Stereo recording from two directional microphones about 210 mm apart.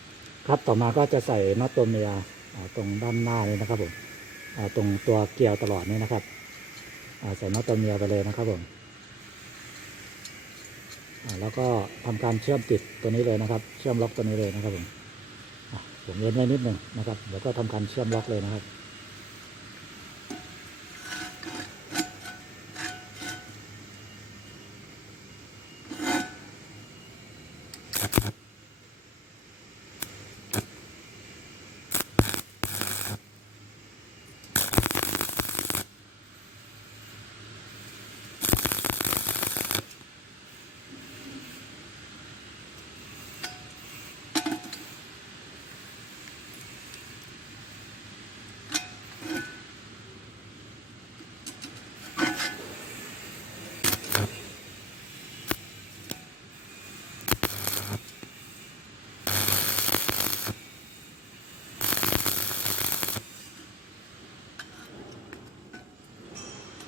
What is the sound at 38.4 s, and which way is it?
Tearing, 10° left (ahead or behind).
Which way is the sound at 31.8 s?
10° left (ahead or behind).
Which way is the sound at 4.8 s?
25° right (ahead or behind).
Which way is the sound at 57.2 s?
5° left (ahead or behind).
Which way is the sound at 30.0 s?
10° left (ahead or behind).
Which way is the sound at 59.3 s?
5° left (ahead or behind).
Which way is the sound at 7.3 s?
25° right (ahead or behind).